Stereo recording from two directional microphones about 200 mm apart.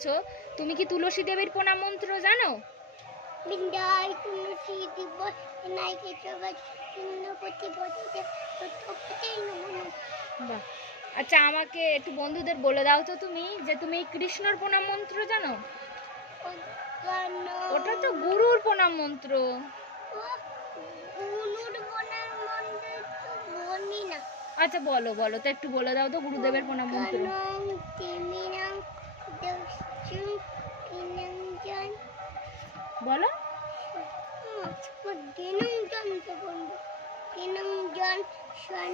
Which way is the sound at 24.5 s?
50° left (ahead or behind).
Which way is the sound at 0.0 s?
45° left (ahead or behind).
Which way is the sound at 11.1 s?
40° left (ahead or behind).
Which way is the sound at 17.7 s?
55° left (ahead or behind).